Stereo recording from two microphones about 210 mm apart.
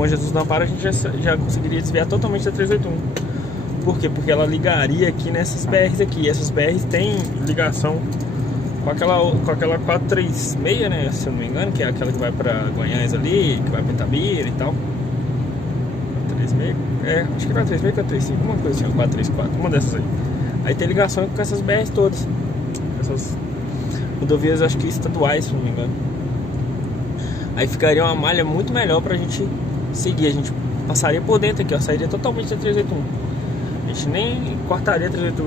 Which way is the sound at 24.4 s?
15° left (ahead or behind).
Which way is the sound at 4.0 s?
20° left (ahead or behind).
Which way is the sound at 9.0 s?
15° left (ahead or behind).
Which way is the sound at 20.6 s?
15° left (ahead or behind).